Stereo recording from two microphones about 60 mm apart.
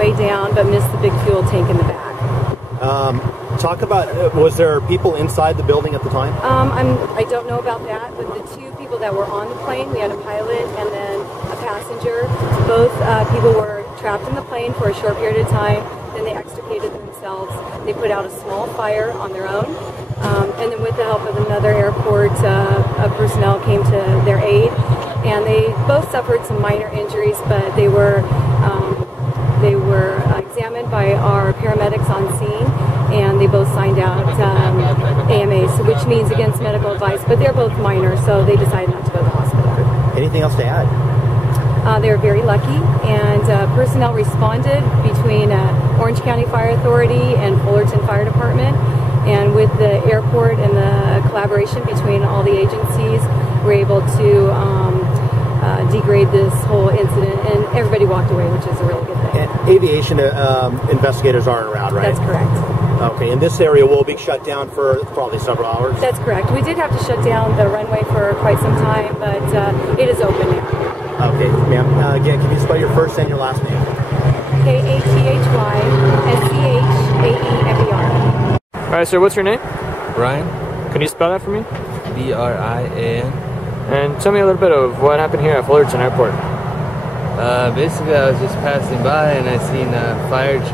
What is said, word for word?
way down, but missed the big fuel tank in the back. Um, talk about, was there people inside the building at the time? Um, I'm, I don't know about that, but the two people that were on the plane, we had a pilot and then a passenger. Both uh, people were trapped in the plane for a short period of time. Then they extricated themselves. They put out a small fire on their own. Um, and then with the help of another airport uh, personnel came to their aid. And they both suffered some minor injuries, but they were, um, they were examined by our paramedics on scene. And they both signed out um, A M As, which means against medical advice. But they're both minor, so they decided not to go to the hospital. Anything else to add? Uh, they were very lucky, and uh, personnel responded between uh, Orange County Fire Authority and Fullerton Fire Department, and with the airport and the collaboration between all the agencies, we're able to um, uh, degrade this whole incident, and everybody walked away, which is a really good thing. And aviation uh, um, investigators aren't around, right? That's correct. Okay, and this area will be shut down for probably several hours? That's correct. We did have to shut down the runway for quite some time, but uh, it is open now. Okay, ma'am. Uh, again, can you spell your first and your last name? K A T H Y S C H A E F E R. All right, sir, what's your name? Brian. Can you spell that for me? B R I A N. And tell me a little bit of what happened here at Fullerton Airport. Uh, basically, I was just passing by and I seen a fire truck.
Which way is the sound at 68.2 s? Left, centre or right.
Centre.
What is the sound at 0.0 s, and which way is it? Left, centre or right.
Speech, centre.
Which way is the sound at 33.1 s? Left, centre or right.
Centre.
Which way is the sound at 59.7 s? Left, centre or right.
Right.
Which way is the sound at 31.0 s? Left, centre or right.
Centre.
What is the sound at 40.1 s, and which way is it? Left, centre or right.
Speech, right.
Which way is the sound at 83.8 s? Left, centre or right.
Centre.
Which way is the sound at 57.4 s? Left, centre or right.
Centre.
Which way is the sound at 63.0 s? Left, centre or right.
Right.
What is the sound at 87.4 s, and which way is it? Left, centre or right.
Speech, centre.